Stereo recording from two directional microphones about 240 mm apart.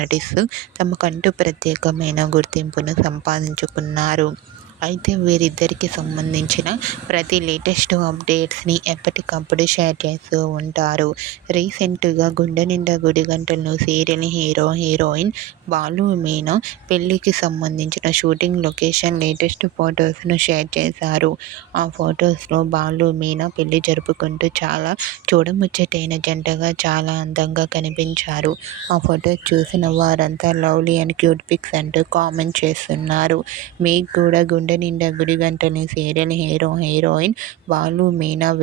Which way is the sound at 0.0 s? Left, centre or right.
Right.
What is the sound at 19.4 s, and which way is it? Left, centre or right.
Speech, right.